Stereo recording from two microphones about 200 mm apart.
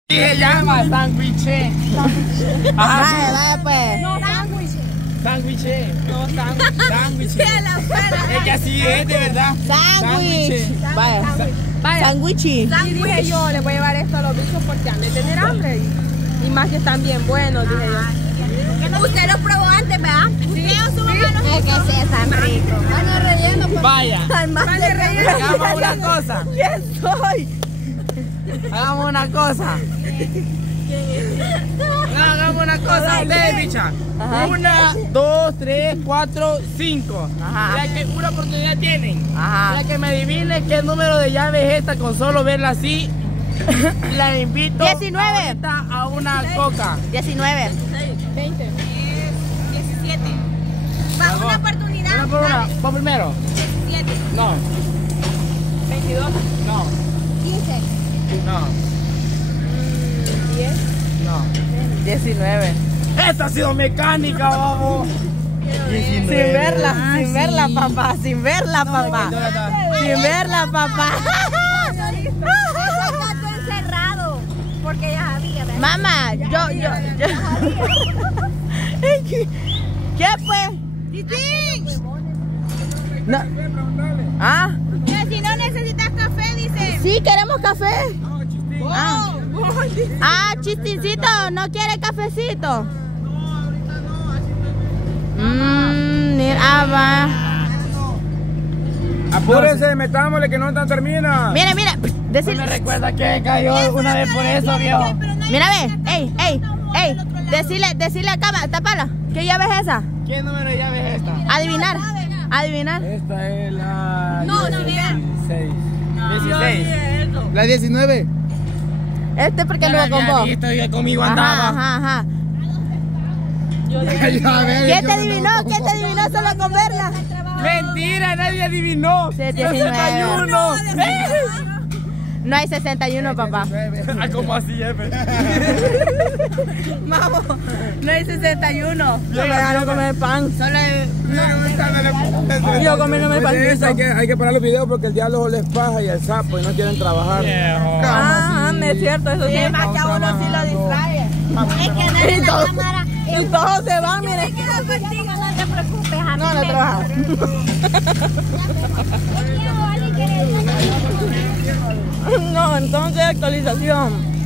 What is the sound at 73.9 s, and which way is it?
Vehicle, 10° left (ahead or behind).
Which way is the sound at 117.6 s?
55° right (ahead or behind).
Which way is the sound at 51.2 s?
50° left (ahead or behind).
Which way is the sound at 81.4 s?
55° right (ahead or behind).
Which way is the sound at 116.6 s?
Centre (ahead or behind).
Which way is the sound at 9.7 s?
30° right (ahead or behind).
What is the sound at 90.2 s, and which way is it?
Speech, centre (ahead or behind).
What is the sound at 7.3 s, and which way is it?
Speech, 60° left (ahead or behind).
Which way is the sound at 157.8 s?
45° right (ahead or behind).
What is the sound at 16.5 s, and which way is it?
Speech, 15° left (ahead or behind).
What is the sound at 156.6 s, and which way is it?
Speech, 15° right (ahead or behind).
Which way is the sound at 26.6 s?
5° right (ahead or behind).